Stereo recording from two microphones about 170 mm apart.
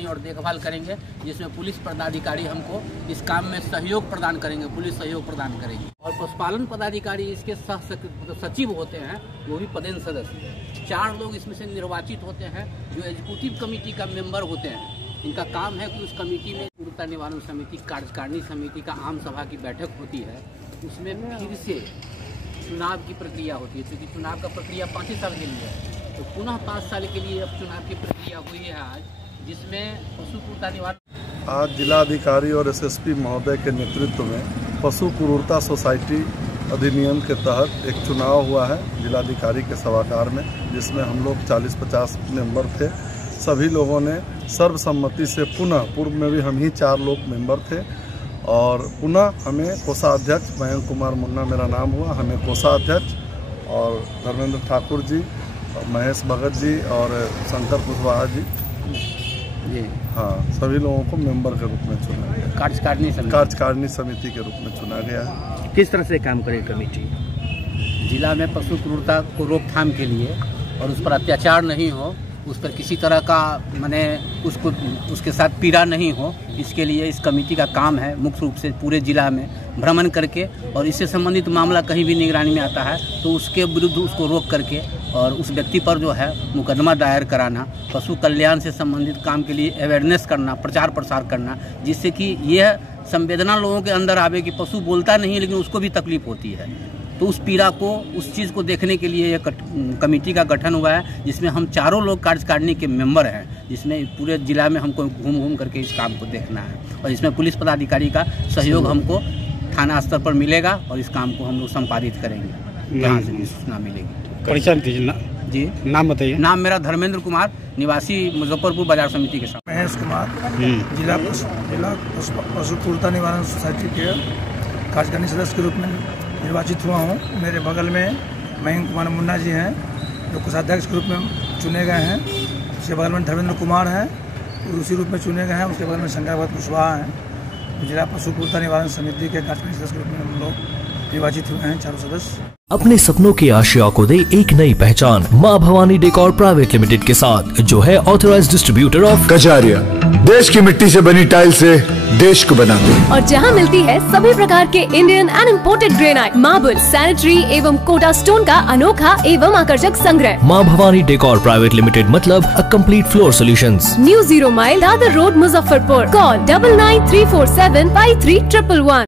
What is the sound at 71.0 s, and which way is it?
Speech, 10° right (ahead or behind).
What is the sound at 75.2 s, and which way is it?
Speech, 15° left (ahead or behind).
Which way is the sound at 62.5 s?
15° right (ahead or behind).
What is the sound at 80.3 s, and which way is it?
Speech, 10° right (ahead or behind).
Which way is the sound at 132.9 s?
15° left (ahead or behind).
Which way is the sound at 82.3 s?
10° left (ahead or behind).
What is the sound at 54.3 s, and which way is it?
Speech, 5° left (ahead or behind).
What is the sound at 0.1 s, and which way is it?
Speech, 5° right (ahead or behind).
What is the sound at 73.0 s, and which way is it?
Speech, 5° left (ahead or behind).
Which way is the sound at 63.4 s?
5° left (ahead or behind).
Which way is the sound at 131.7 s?
5° left (ahead or behind).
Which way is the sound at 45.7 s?
10° left (ahead or behind).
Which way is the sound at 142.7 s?
Centre (ahead or behind).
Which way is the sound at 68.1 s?
15° right (ahead or behind).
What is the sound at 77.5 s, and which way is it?
Speech, 10° left (ahead or behind).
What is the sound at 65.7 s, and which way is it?
Speech, 70° left (ahead or behind).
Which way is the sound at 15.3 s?
Centre (ahead or behind).